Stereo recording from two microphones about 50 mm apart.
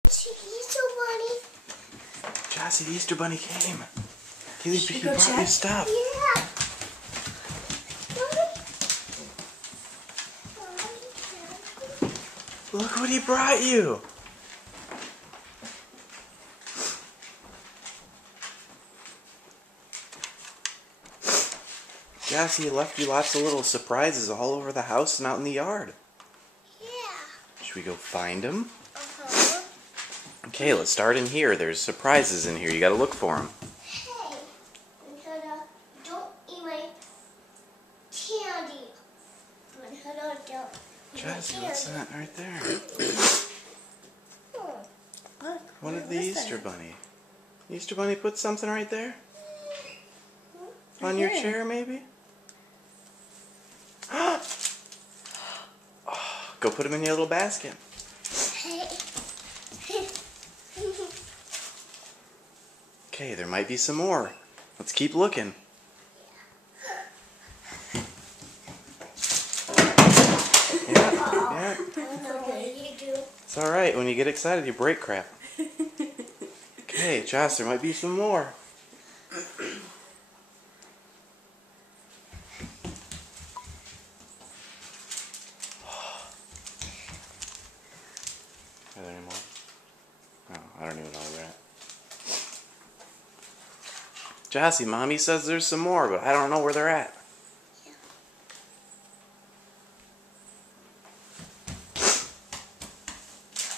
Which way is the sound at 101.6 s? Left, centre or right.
Centre.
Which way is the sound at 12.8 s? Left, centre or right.
Left.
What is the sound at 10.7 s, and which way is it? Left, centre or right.
Children playing, left.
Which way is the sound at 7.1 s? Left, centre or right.
Left.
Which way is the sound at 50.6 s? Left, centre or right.
Centre.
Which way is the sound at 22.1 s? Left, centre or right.
Centre.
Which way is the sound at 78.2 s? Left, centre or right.
Centre.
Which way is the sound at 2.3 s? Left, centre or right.
Left.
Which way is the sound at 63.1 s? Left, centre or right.
Centre.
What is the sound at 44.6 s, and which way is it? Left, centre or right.
Cat, centre.